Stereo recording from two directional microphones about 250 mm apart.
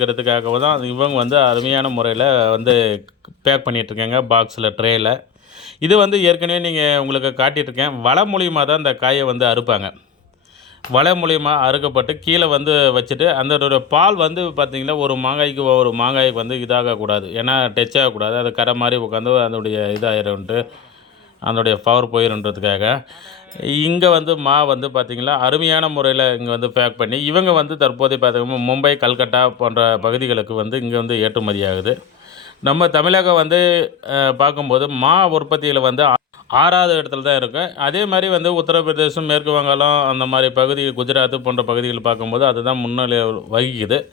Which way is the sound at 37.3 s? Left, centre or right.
Right.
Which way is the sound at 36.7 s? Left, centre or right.
Centre.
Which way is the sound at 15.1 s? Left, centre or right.
Right.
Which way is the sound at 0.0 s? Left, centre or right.
Right.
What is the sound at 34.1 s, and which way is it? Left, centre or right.
Speech, right.